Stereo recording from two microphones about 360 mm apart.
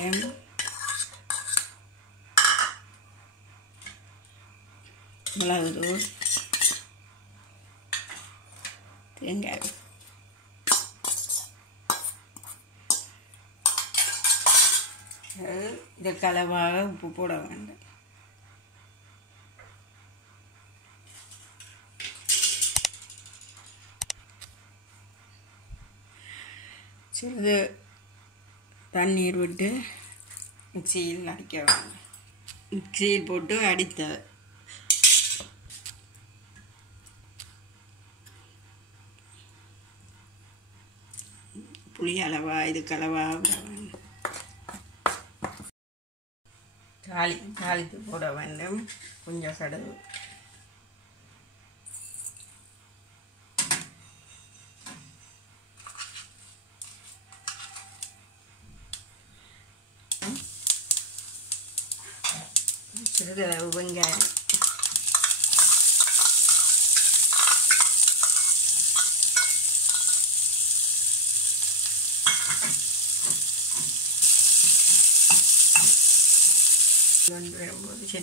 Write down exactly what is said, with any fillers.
மிளகுத்தூள், தேங்காய், இதை கலவாக உப்பு போட வேண்டும். சிறிது தண்ணீர் விட்டு மிக்சியில் அடிக்க வேண்டும். மிக்சியில் போட்டு அடித்த புளி அளவா இது கலவாக விட வேண்டும். தாளி தாளித்து போட வேண்டும். கொஞ்சம் கடுகு, சிறிதளவு வெங்காயம், போது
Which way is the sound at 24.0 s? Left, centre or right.
Centre.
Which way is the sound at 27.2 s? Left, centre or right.
Left.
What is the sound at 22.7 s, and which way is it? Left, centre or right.
Music, centre.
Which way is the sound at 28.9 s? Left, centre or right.
Left.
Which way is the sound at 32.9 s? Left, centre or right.
Centre.